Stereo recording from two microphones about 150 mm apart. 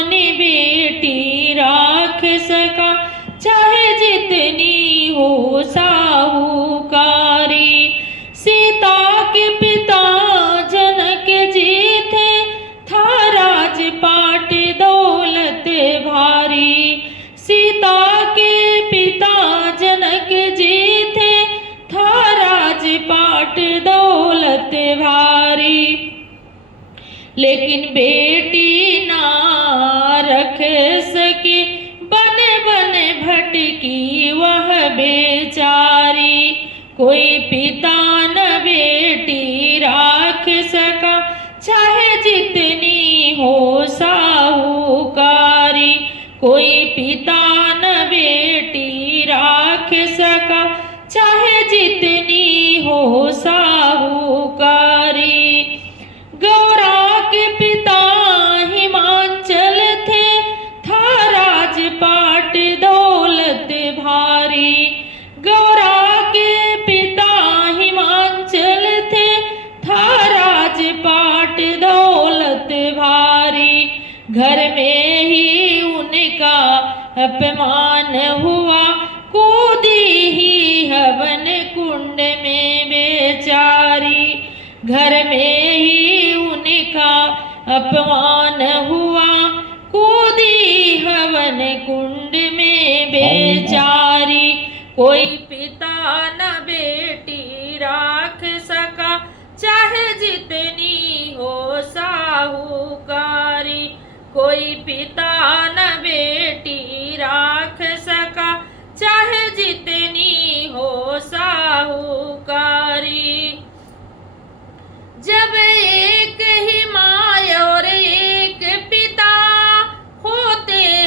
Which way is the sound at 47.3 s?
45° right (ahead or behind).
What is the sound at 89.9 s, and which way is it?
Female singing, 45° right (ahead or behind).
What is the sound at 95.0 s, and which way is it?
A woman's voice, 45° right (ahead or behind).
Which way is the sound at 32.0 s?
45° right (ahead or behind).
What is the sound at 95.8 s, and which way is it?
Music, 10° right (ahead or behind).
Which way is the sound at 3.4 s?
45° right (ahead or behind).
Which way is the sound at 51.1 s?
45° right (ahead or behind).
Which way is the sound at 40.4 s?
45° right (ahead or behind).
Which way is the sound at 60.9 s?
45° right (ahead or behind).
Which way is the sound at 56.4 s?
45° right (ahead or behind).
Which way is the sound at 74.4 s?
45° right (ahead or behind).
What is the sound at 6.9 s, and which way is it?
Mantra, 45° right (ahead or behind).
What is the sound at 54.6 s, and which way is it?
Mantra, 45° right (ahead or behind).